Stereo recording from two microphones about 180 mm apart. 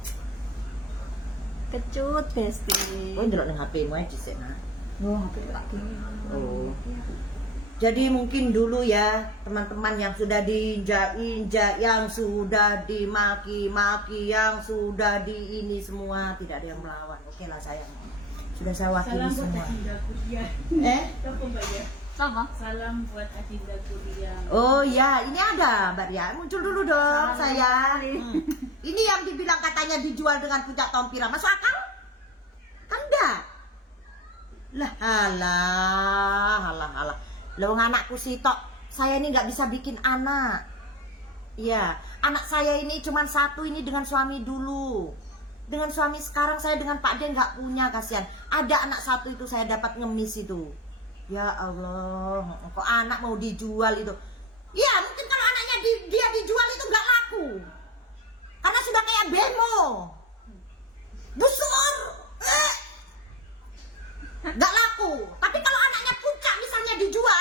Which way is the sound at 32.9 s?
15° left (ahead or behind).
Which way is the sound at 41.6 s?
25° left (ahead or behind).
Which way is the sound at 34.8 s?
20° left (ahead or behind).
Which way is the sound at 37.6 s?
25° left (ahead or behind).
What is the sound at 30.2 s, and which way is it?
A woman's voice, 20° left (ahead or behind).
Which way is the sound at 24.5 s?
20° left (ahead or behind).